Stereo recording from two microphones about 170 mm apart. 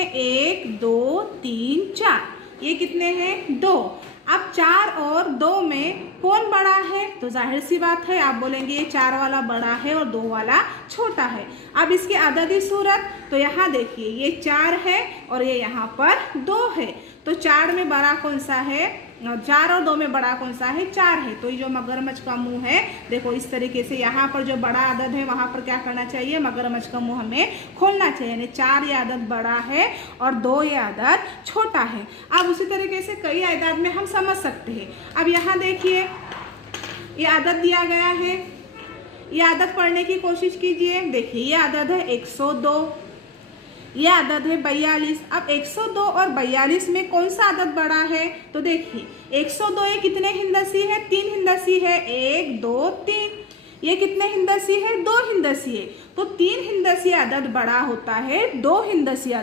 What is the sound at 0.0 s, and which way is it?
A woman's voice, 30° right (ahead or behind).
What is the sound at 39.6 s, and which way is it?
A woman's voice, 40° right (ahead or behind).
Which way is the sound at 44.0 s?
30° right (ahead or behind).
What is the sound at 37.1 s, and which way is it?
A woman's voice, 40° right (ahead or behind).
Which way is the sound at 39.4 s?
35° right (ahead or behind).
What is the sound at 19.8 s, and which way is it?
A woman's voice, 35° right (ahead or behind).